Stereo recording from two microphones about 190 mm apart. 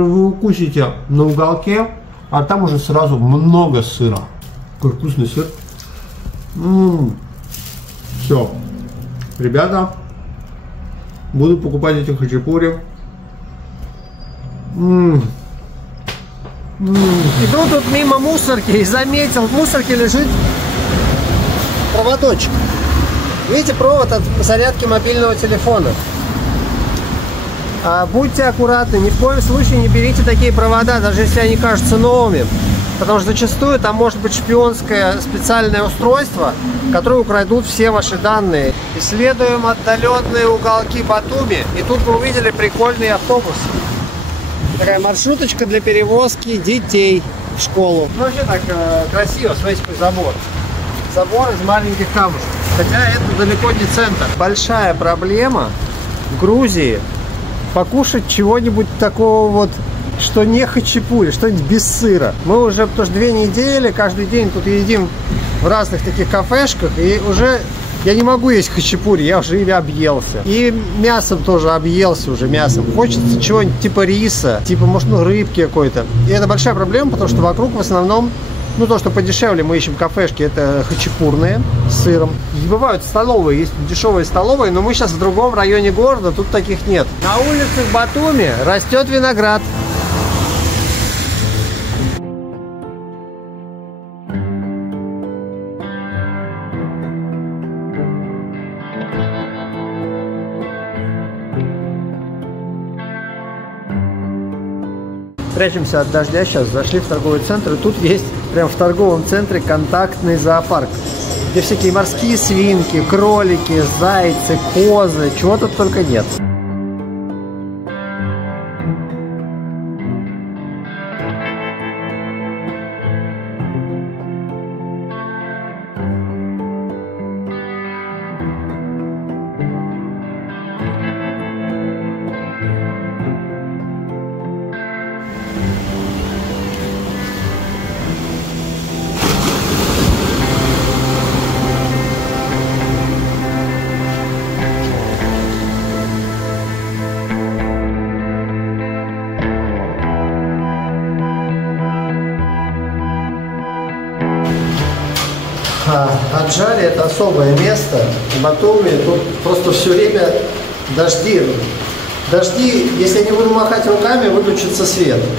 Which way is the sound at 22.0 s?
25° right (ahead or behind).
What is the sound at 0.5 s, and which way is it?
Speech, centre (ahead or behind).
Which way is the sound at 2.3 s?
15° right (ahead or behind).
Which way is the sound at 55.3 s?
10° right (ahead or behind).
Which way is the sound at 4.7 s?
Centre (ahead or behind).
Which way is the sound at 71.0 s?
5° left (ahead or behind).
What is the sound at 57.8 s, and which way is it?
Speech, 10° left (ahead or behind).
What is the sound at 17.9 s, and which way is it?
Speech, 5° left (ahead or behind).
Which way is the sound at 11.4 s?
Centre (ahead or behind).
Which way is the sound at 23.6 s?
20° right (ahead or behind).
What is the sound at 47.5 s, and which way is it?
Speech, 35° right (ahead or behind).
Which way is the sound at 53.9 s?
5° left (ahead or behind).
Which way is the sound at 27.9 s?
15° left (ahead or behind).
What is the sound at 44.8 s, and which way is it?
Speech, 50° right (ahead or behind).